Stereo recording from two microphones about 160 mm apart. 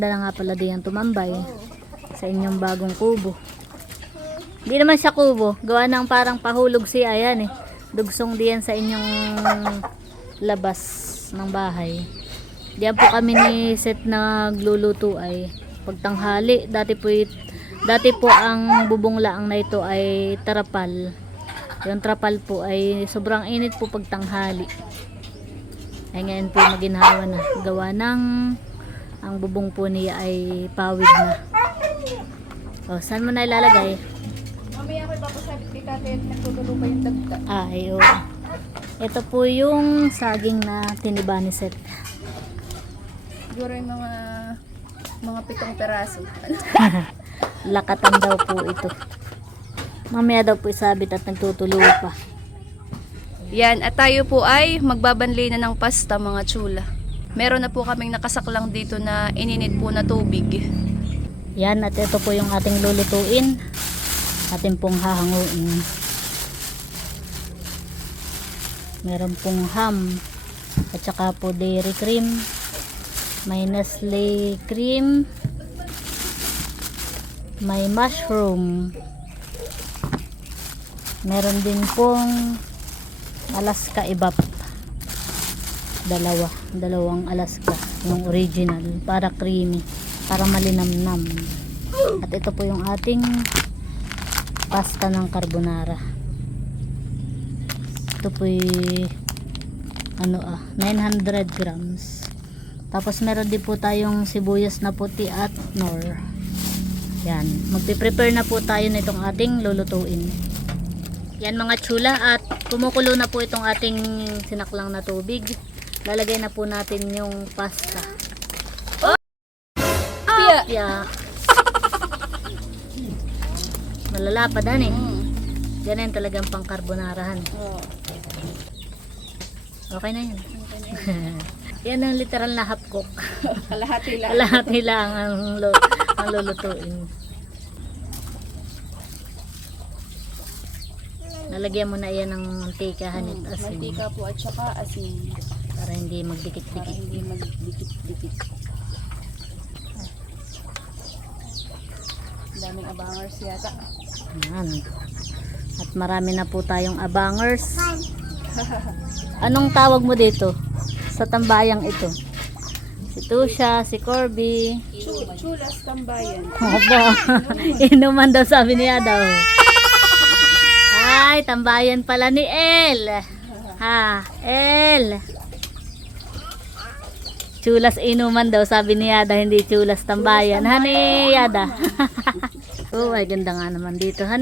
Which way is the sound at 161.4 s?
20° right (ahead or behind).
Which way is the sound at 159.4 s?
20° right (ahead or behind).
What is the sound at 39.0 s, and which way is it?
A woman's voice, 10° right (ahead or behind).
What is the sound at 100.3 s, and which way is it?
Speech, centre (ahead or behind).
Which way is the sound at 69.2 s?
5° left (ahead or behind).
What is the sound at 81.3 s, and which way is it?
Stir, 10° left (ahead or behind).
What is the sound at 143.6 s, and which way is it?
Speech, 25° right (ahead or behind).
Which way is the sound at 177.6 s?
10° right (ahead or behind).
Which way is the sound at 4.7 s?
10° right (ahead or behind).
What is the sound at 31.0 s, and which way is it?
Dog, 45° right (ahead or behind).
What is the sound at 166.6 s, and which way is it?
A child's voice, 5° left (ahead or behind).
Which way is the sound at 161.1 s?
15° right (ahead or behind).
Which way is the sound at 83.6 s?
5° left (ahead or behind).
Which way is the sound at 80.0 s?
15° right (ahead or behind).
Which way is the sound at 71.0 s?
5° left (ahead or behind).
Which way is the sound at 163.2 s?
10° right (ahead or behind).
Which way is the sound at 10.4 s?
Centre (ahead or behind).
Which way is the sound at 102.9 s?
5° left (ahead or behind).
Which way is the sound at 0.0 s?
20° right (ahead or behind).